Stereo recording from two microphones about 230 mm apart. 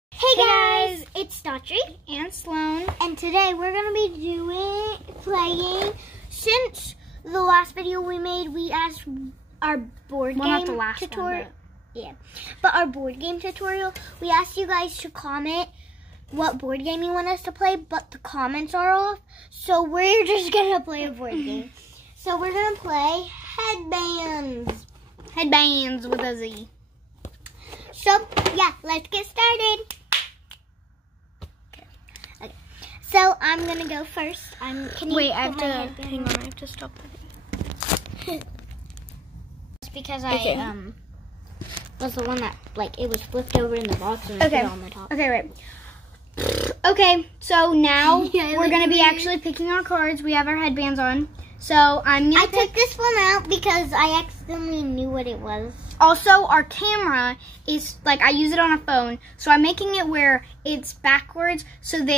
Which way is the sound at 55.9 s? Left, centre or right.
Centre.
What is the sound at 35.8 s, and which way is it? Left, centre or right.
A child's voice, centre.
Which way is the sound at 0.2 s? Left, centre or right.
Centre.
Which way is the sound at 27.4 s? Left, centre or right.
Centre.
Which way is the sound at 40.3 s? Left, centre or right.
Left.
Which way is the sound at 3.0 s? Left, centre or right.
Centre.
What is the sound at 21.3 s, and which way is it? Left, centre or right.
Speech, centre.